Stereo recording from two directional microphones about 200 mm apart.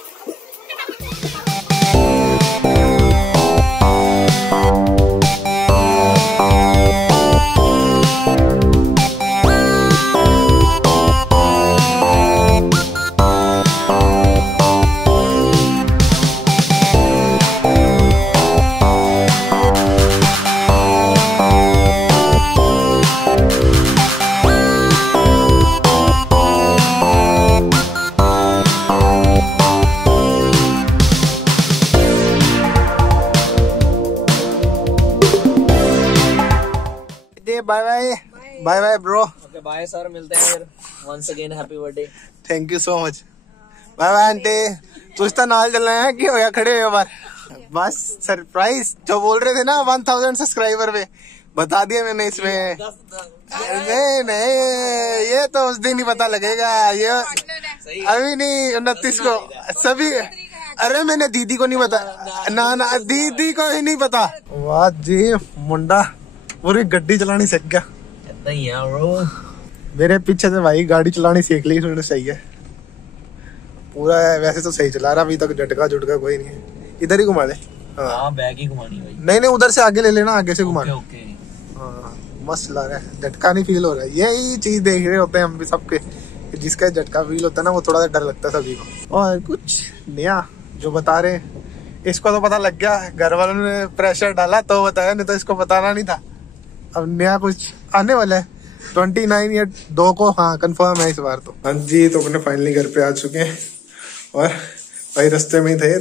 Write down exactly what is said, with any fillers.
Bye bye bye bye bro. Okay bye sir, मिलते हैं फिर। Once again happy birthday. Thank you so much. Bye bye aunty. तुझ तो नाल चल रहे हैं कि होया खड़े हुए बार। बस सरप्राइज जो बोल रहे थे ना वन थाउजेंड सब्सक्राइबर पे बता दिया मैंने इसमें। नहीं नहीं ये तो उस दिन ही पता लगेगा, ये अभी नहीं उनतीस को सभी। अरे मैंने दीदी को नहीं पता ना ना दीदी को ही नहीं पता। वाह जी मुंडा पूरी गड्डी चलानी सीख गया। इतना ही है ब्रो। मेरे पीछे से भाई गाड़ी चलानी सीख ली सुनने सही है पूरा। वैसे तो सही चला रहा, अभी तक झटका झुटका कोई नहीं है। इधर ही घुमा दे। हाँ बैग ही घुमानी भाई। नहीं नहीं उधर से आगे ले लेना, आगे से घुमा। ओके हाँ मस्त चला रहा है, झटका नहीं फील हो रहा है। यही चीज देख रहे होते हैं हम भी सबके, जिसका झटका फील होता है ना वो थोड़ा सा डर लगता है सभी को। और कुछ नया जो बता रहे हैं इसको तो पता लग गया, घर वालों ने प्रेशर डाला तो बताया, नहीं तो इसको बताना नहीं था। अब नया कुछ आने वाला है ट्वेंटी नाइन या दो को, हाँ कंफर्म है इस बार तो। हाँ जी तो अपने फाइनली घर पे आ चुके हैं और भाई रास्ते में ही थे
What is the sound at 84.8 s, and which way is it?
A man's voice, 10° right (ahead or behind).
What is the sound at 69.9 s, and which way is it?
Speech, 5° right (ahead or behind).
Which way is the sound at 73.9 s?
15° right (ahead or behind).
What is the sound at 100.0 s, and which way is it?
A man's voice, 20° right (ahead or behind).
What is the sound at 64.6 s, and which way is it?
Speech, 15° left (ahead or behind).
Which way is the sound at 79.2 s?
Centre (ahead or behind).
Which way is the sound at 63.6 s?
15° right (ahead or behind).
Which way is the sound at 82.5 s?
15° right (ahead or behind).